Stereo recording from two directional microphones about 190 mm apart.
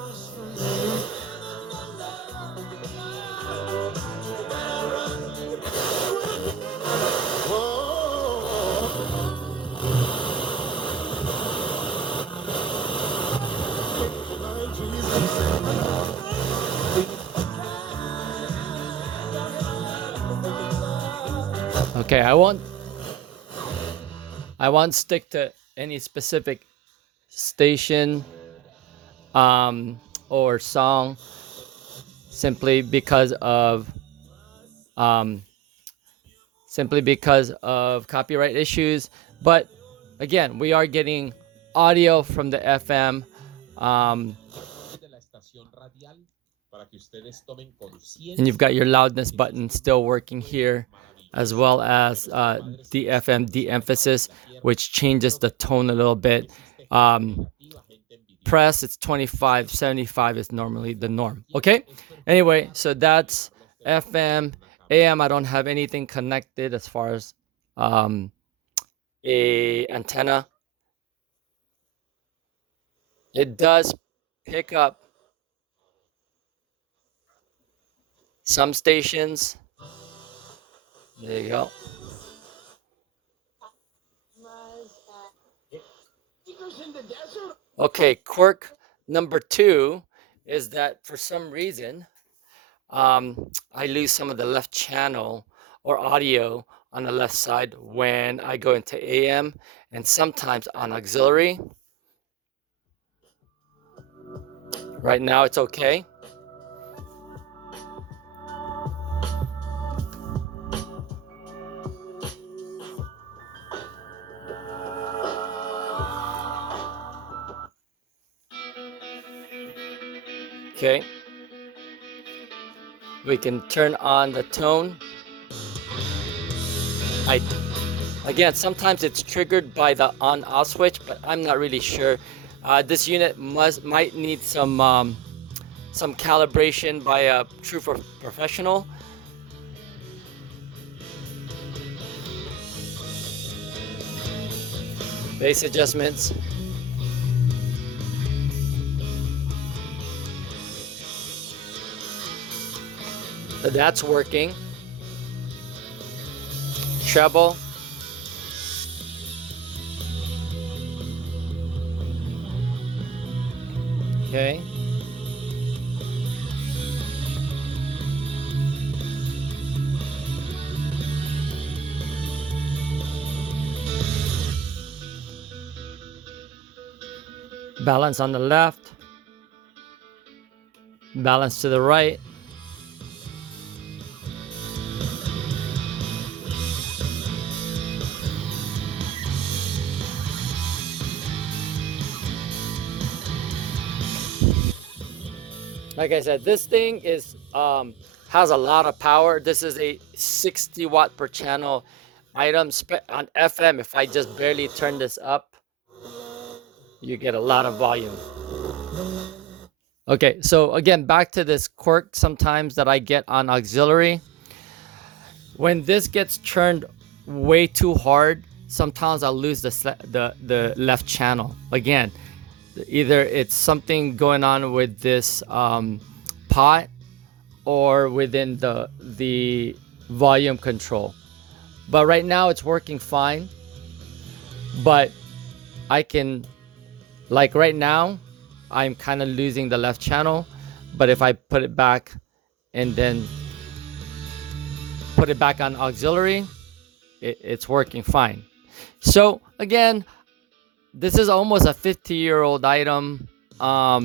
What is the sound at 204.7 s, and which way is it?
Speech, 10° right (ahead or behind).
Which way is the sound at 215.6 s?
35° right (ahead or behind).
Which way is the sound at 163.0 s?
25° left (ahead or behind).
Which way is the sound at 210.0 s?
35° right (ahead or behind).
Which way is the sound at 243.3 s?
25° left (ahead or behind).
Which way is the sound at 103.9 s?
25° left (ahead or behind).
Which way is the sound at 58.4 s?
55° right (ahead or behind).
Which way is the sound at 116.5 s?
25° left (ahead or behind).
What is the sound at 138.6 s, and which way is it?
Speech, 30° right (ahead or behind).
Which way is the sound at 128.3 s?
25° right (ahead or behind).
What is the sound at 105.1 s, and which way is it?
Speech, 35° right (ahead or behind).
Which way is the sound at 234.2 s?
30° right (ahead or behind).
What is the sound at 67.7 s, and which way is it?
Speech, 30° right (ahead or behind).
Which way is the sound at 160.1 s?
30° right (ahead or behind).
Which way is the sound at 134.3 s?
25° right (ahead or behind).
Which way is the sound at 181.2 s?
30° right (ahead or behind).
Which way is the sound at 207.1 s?
20° right (ahead or behind).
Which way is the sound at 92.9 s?
40° right (ahead or behind).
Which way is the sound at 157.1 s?
45° right (ahead or behind).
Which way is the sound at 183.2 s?
25° left (ahead or behind).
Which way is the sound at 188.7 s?
25° left (ahead or behind).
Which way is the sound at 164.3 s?
45° right (ahead or behind).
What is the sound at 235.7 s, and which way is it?
Speech, 30° right (ahead or behind).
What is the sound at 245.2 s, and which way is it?
Speech, 30° right (ahead or behind).